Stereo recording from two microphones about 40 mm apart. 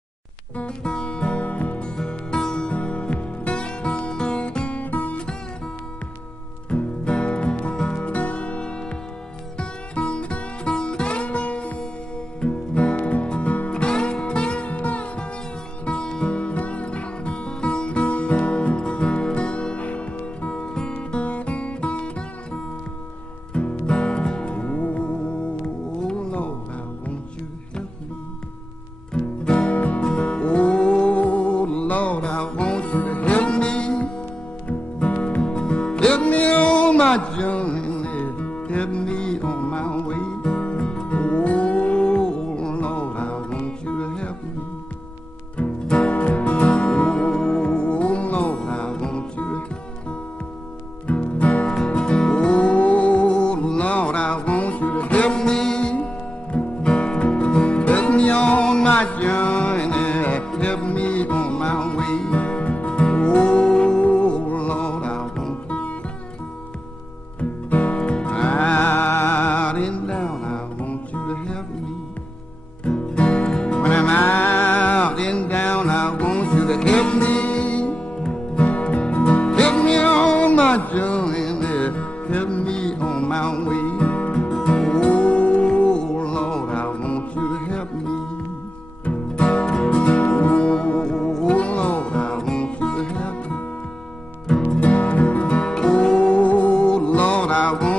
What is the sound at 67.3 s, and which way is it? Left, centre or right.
Music, left.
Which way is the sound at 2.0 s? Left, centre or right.
Left.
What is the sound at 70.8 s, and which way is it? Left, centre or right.
Music, left.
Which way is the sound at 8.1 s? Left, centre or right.
Left.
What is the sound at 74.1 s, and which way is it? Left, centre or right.
Music, left.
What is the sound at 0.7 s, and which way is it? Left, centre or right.
Music, left.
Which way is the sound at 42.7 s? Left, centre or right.
Left.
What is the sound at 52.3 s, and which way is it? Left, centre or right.
Music, left.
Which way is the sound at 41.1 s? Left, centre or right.
Left.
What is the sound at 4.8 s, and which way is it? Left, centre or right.
Music, left.